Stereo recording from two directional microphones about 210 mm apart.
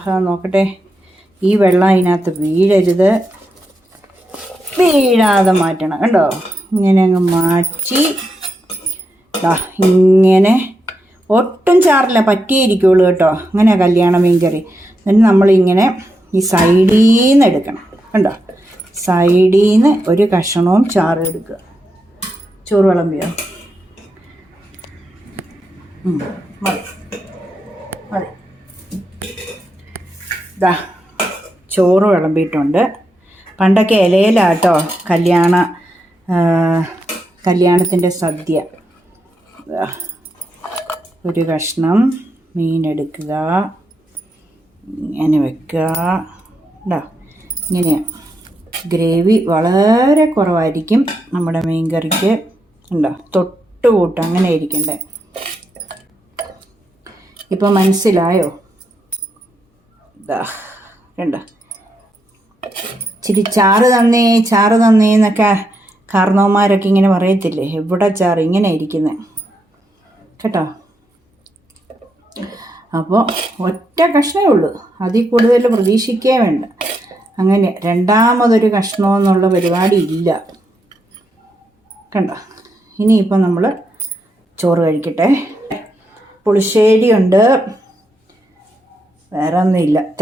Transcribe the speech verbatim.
നോക്കട്ടെ, ഈ വെള്ളം അതിനകത്ത് വീഴരുത്, വീഴാതെ മാറ്റണം. കണ്ടോ, ഇങ്ങനെ അങ്ങ് മാറ്റി ഇങ്ങനെ ഒട്ടും ചാറില്ല, പറ്റിയിരിക്കുള്ളൂ കേട്ടോ. അങ്ങനെ കല്യാണ മീൻ കറി. എന്നിട്ട് നമ്മളിങ്ങനെ ഈ സൈഡിൽ നിന്ന് എടുക്കണം. കണ്ടോ, സൈഡിൽ നിന്ന് ഒരു കഷണവും ചാറ് എടുക്കുക. ചോറ് വിളമ്പിയോ? മതി മതി. ഇതാ ചോറ് വിളമ്പിയിട്ടുണ്ട്. പണ്ടൊക്കെ ഇലയിലാട്ടോ കല്യാണ കല്യാണത്തിൻ്റെ സദ്യ. ഒരു കഷ്ണം മീനെടുക്കുക, ഇങ്ങനെ വെക്കുക. ഉണ്ടോ, ഇങ്ങനെയാണ്. ഗ്രേവി വളരെ കുറവായിരിക്കും നമ്മുടെ മീൻ കറിക്ക്. ഉണ്ടോ, തൊട്ട് കൂട്ടും, അങ്ങനെ ഇരിക്കണ്ടേ. ഇപ്പോൾ മനസ്സിലായോ? ഇതാ കണ്ടോ, ഇച്ചിരി ചാറ് തന്നേ ചാറ് തന്നേ എന്നൊക്കെ കാരണവന്മാരൊക്കെ ഇങ്ങനെ പറയത്തില്ലേ, എവിടെ ചാറ്, ഇങ്ങനെ ഇരിക്കുന്നത് കേട്ടോ. അപ്പോൾ ഒറ്റ കഷ്ണമേ ഉള്ളൂ, അതിൽ കൂടുതൽ പ്രതീക്ഷിക്കേ വേണ്ട. അങ്ങനെ രണ്ടാമതൊരു കഷ്ണമെന്നുള്ള പരിപാടി ഇല്ല. കണ്ടോ, ഇനിയിപ്പോൾ നമ്മൾ ചോറ് കഴിക്കട്ടെ. പുളിശ്ശേരി ഉണ്ട്, വേറെ ഒന്നുമില്ല.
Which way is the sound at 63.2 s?
15° right (ahead or behind).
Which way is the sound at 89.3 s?
15° right (ahead or behind).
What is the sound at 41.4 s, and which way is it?
Speech, 15° right (ahead or behind).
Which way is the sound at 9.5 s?
10° right (ahead or behind).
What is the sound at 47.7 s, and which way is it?
Speech, 15° right (ahead or behind).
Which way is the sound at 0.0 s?
10° right (ahead or behind).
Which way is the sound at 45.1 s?
10° right (ahead or behind).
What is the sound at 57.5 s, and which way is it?
Speech, 15° right (ahead or behind).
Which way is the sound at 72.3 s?
15° right (ahead or behind).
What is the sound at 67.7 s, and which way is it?
Speech, 10° right (ahead or behind).